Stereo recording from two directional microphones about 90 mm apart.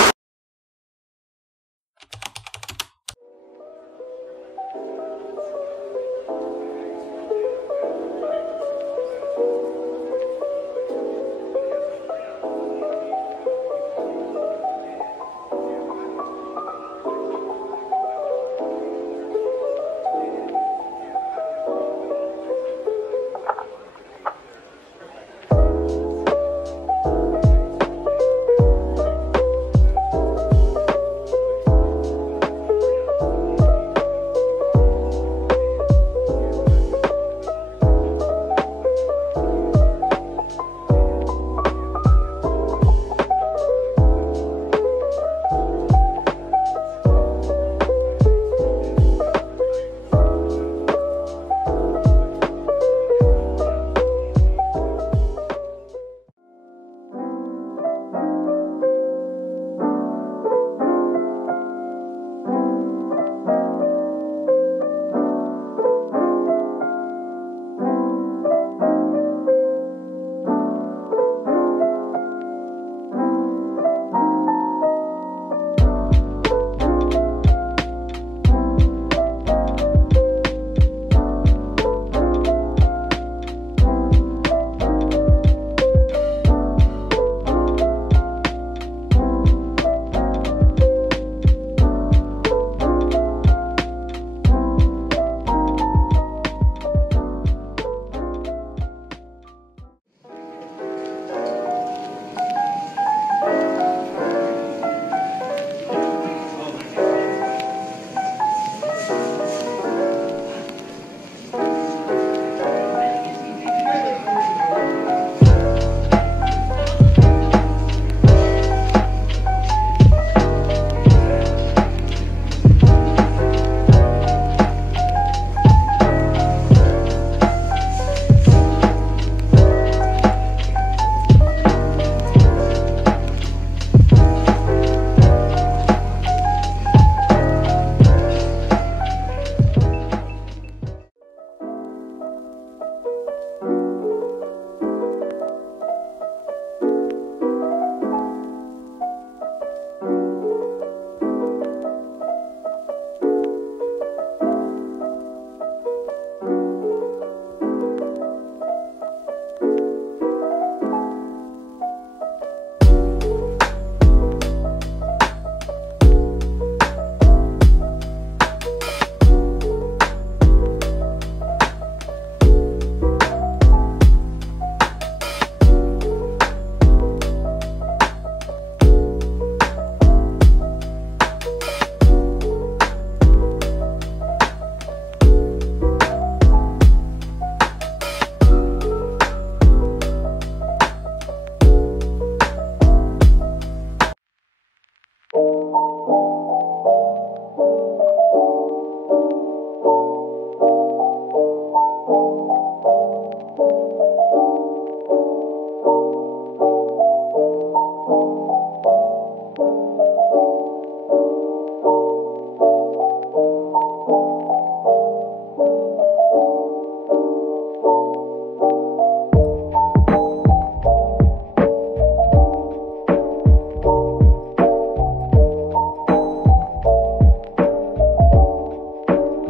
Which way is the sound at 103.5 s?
25° left (ahead or behind).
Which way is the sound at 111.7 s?
25° left (ahead or behind).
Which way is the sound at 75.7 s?
Centre (ahead or behind).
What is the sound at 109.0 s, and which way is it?
Music, 15° left (ahead or behind).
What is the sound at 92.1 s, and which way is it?
Music, centre (ahead or behind).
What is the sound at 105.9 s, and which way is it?
Music, 20° left (ahead or behind).